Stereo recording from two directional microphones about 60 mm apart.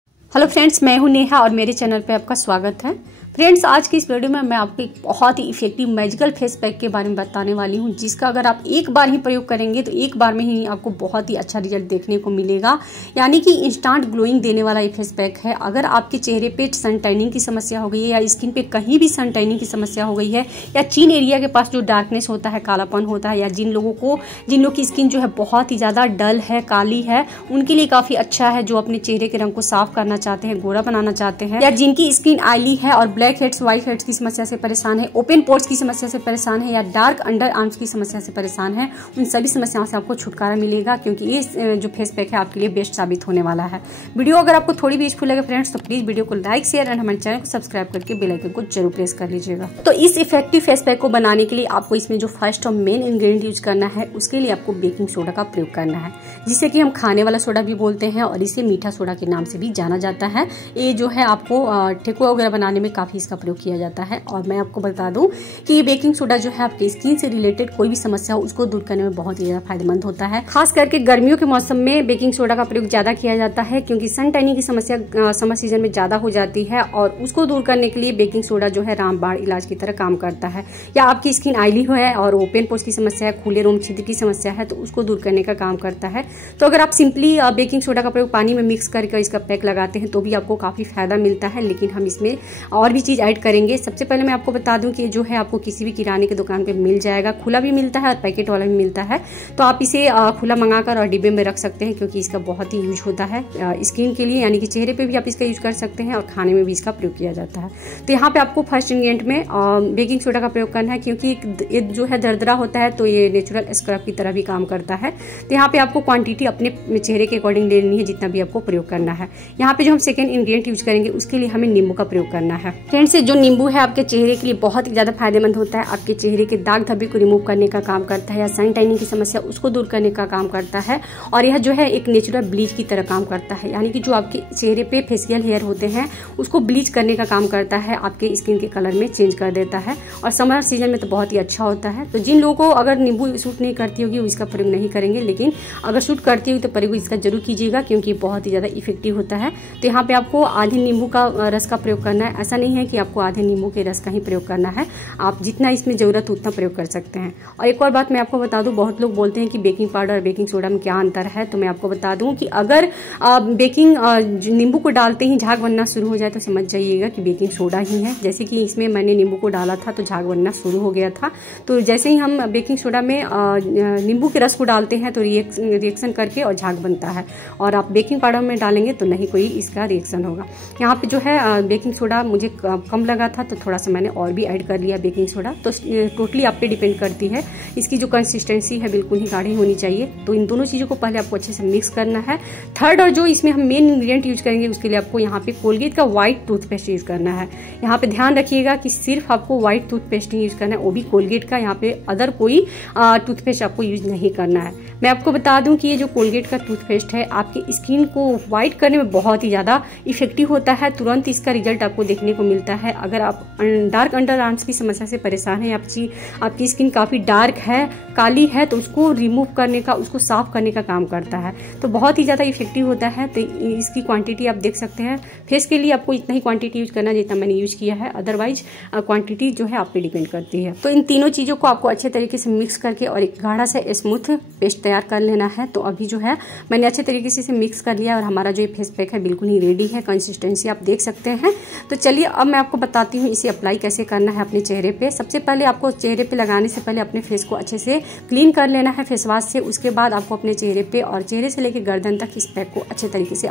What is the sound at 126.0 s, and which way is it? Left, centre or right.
A woman's voice, left.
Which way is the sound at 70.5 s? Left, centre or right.
Left.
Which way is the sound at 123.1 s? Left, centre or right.
Centre.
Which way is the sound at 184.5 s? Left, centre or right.
Left.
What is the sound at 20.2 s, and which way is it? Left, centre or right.
A woman's voice, left.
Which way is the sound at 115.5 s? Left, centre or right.
Left.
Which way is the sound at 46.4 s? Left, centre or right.
Left.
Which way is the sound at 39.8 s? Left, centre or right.
Left.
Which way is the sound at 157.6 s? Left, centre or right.
Left.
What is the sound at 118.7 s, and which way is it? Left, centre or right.
A woman's voice, centre.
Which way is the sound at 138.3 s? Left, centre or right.
Left.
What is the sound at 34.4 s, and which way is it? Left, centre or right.
A woman's voice, left.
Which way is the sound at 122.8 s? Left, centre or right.
Left.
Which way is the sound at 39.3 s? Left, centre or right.
Left.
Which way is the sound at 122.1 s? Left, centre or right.
Centre.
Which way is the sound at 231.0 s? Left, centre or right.
Left.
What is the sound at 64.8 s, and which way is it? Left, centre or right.
A woman's voice, left.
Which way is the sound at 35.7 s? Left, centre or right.
Left.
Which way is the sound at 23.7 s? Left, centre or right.
Left.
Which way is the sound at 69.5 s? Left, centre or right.
Left.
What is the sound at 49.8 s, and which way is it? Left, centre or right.
A woman's voice, left.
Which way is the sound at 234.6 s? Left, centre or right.
Left.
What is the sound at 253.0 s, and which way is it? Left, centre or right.
Speech, left.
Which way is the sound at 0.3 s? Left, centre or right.
Left.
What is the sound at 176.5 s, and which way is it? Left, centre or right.
A woman's voice, centre.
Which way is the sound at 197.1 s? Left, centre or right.
Centre.